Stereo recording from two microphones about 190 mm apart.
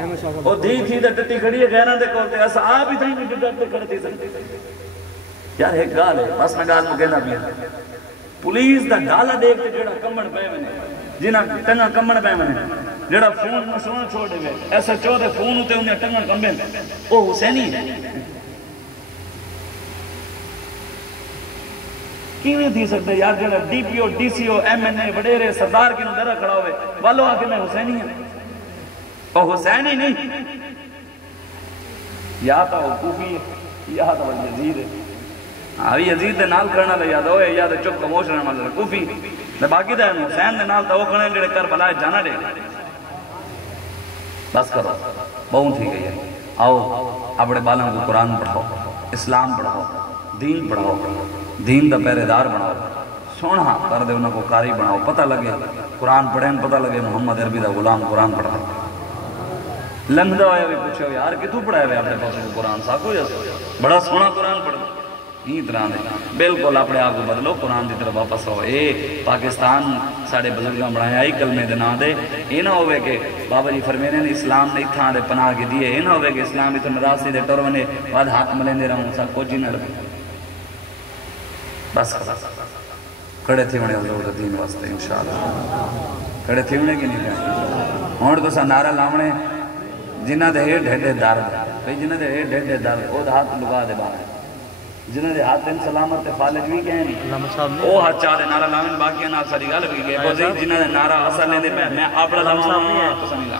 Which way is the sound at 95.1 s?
55° right (ahead or behind).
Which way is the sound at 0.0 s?
65° right (ahead or behind).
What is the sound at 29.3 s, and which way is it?
A man's voice, 60° right (ahead or behind).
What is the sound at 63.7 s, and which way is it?
A man's voice, 55° right (ahead or behind).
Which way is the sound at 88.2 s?
55° right (ahead or behind).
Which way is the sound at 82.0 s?
55° right (ahead or behind).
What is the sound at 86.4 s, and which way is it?
A man's voice, 55° right (ahead or behind).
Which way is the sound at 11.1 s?
70° right (ahead or behind).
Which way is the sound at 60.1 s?
60° right (ahead or behind).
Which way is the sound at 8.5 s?
75° right (ahead or behind).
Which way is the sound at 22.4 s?
60° right (ahead or behind).